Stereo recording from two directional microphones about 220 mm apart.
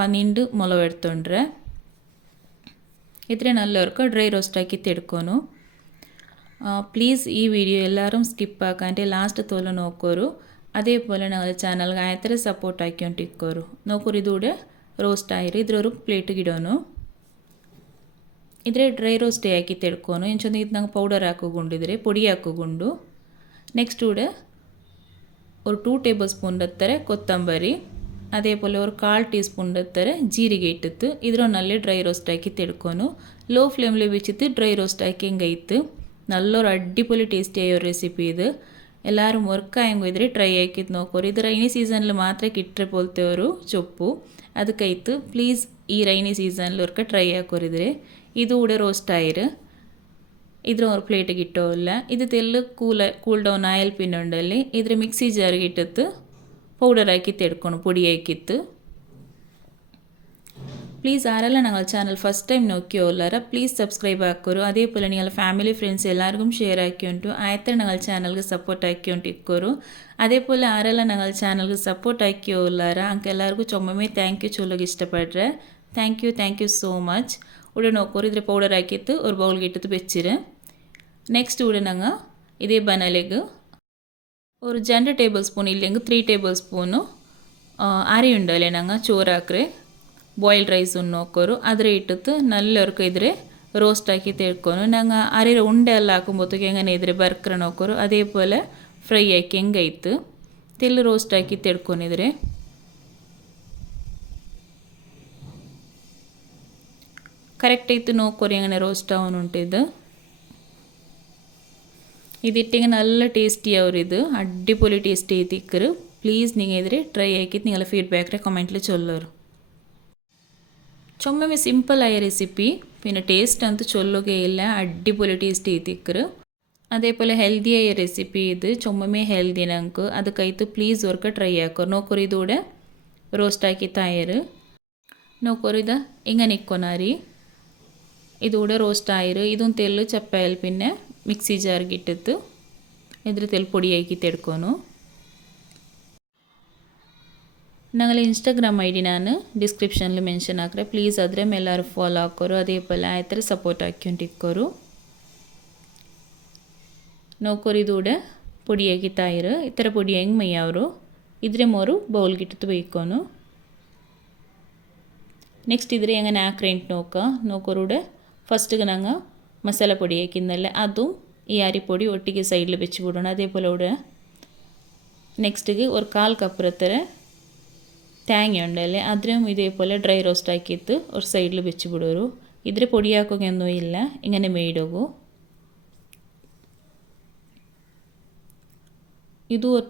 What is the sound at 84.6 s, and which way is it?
Speech, 45° right (ahead or behind).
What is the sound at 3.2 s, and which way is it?
Speech, 40° right (ahead or behind).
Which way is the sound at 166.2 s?
30° right (ahead or behind).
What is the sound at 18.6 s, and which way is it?
Speech, 40° right (ahead or behind).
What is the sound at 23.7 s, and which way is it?
Speech, 40° right (ahead or behind).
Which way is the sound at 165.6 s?
30° right (ahead or behind).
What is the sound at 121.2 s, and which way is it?
A woman's voice, 45° right (ahead or behind).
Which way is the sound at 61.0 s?
45° right (ahead or behind).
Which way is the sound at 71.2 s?
45° right (ahead or behind).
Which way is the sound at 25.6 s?
40° right (ahead or behind).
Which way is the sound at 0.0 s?
45° right (ahead or behind).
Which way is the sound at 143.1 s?
40° right (ahead or behind).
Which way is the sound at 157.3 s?
35° right (ahead or behind).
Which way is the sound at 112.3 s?
45° right (ahead or behind).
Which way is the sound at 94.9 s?
45° right (ahead or behind).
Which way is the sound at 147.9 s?
40° right (ahead or behind).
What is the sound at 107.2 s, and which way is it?
Speech, 45° right (ahead or behind).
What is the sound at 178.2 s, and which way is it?
A woman's voice, 35° right (ahead or behind).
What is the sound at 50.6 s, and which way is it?
A woman's voice, 45° right (ahead or behind).